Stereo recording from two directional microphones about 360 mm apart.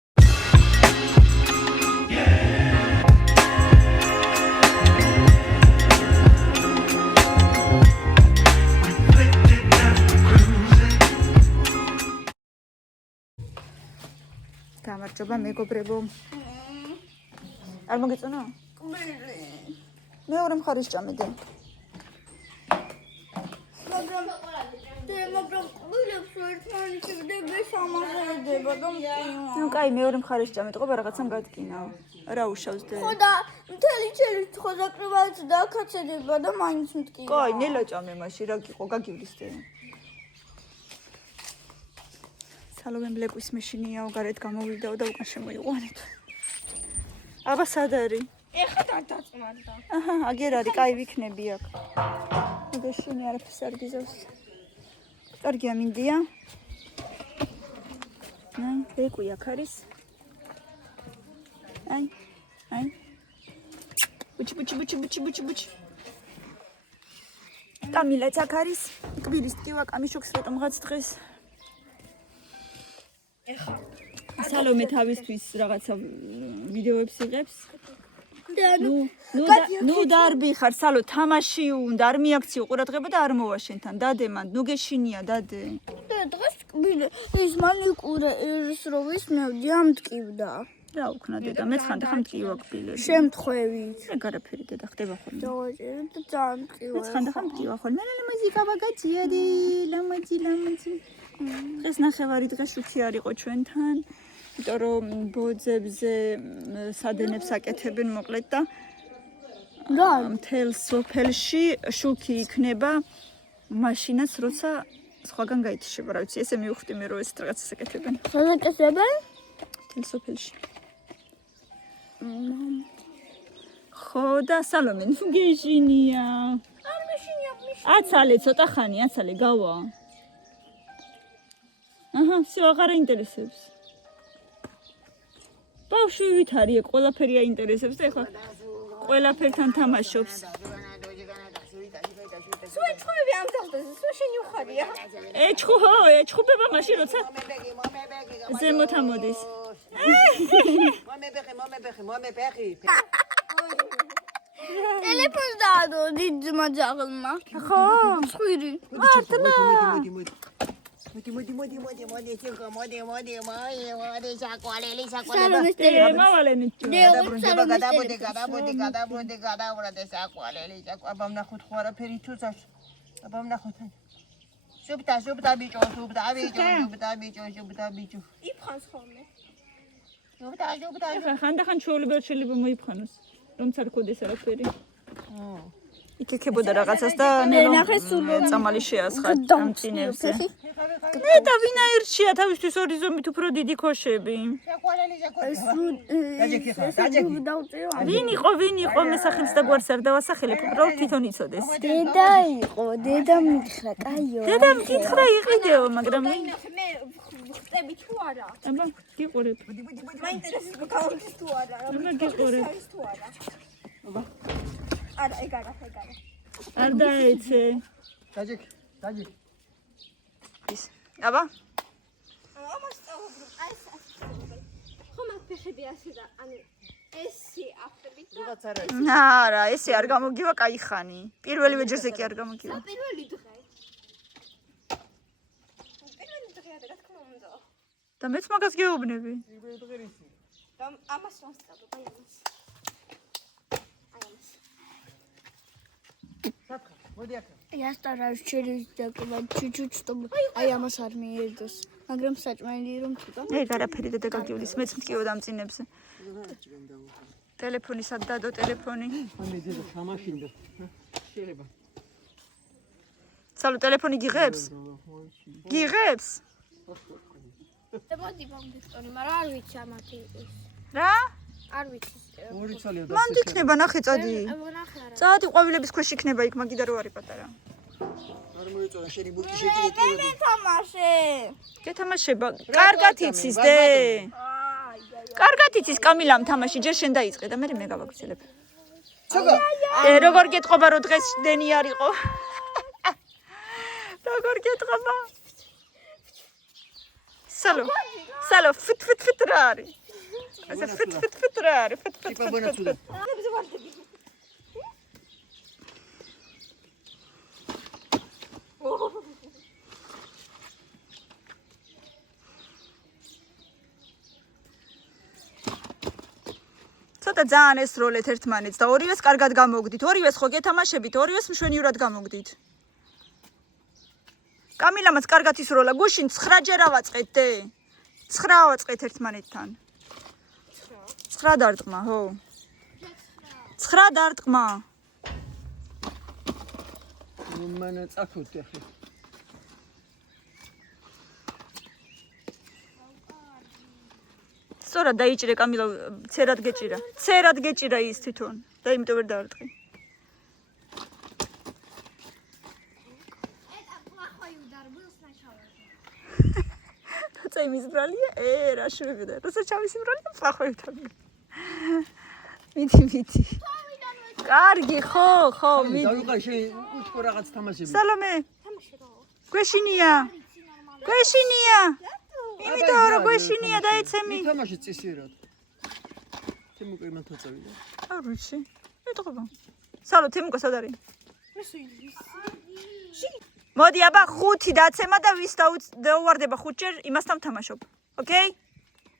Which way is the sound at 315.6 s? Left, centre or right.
Centre.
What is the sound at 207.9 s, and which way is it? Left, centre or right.
Speech, centre.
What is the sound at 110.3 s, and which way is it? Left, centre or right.
Speech, centre.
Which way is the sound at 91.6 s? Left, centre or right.
Centre.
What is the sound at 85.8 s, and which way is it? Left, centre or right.
Speech, left.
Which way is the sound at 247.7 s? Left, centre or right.
Right.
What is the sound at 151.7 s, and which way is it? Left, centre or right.
Speech, centre.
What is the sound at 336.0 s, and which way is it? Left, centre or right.
Horse, centre.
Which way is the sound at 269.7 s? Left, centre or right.
Centre.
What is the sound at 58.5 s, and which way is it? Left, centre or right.
Speech, centre.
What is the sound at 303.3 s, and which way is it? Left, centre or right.
Goat, centre.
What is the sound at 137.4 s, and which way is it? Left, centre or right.
Speech, centre.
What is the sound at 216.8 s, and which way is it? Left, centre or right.
Speech, right.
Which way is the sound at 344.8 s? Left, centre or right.
Centre.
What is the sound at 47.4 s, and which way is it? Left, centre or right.
Speech, centre.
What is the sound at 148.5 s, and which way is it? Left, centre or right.
Speech, centre.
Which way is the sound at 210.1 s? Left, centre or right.
Centre.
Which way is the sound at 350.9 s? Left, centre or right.
Centre.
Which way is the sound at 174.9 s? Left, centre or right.
Centre.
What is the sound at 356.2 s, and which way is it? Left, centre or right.
Speech, centre.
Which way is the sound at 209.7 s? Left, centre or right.
Centre.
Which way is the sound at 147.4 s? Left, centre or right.
Centre.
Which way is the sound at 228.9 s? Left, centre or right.
Centre.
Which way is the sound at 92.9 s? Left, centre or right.
Centre.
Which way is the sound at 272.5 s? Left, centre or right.
Right.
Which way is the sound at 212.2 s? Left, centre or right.
Right.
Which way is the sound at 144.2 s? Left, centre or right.
Centre.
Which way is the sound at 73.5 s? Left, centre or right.
Left.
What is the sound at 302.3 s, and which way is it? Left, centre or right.
Speech, right.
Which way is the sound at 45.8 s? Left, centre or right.
Centre.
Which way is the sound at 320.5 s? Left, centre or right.
Centre.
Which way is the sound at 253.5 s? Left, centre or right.
Centre.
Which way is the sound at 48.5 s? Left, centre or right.
Left.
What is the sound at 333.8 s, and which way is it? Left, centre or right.
Speech, centre.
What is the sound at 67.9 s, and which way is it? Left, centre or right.
Speech, centre.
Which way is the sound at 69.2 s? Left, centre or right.
Centre.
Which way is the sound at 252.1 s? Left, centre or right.
Centre.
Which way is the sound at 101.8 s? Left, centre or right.
Centre.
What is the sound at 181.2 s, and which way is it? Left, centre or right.
Speech, right.